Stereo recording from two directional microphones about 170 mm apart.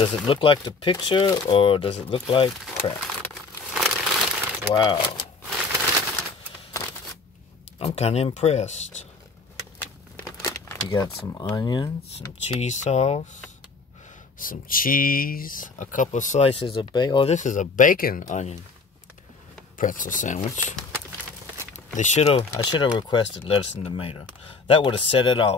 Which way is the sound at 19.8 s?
50° left (ahead or behind).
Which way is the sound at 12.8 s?
40° left (ahead or behind).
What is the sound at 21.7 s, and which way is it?
Speech, 45° left (ahead or behind).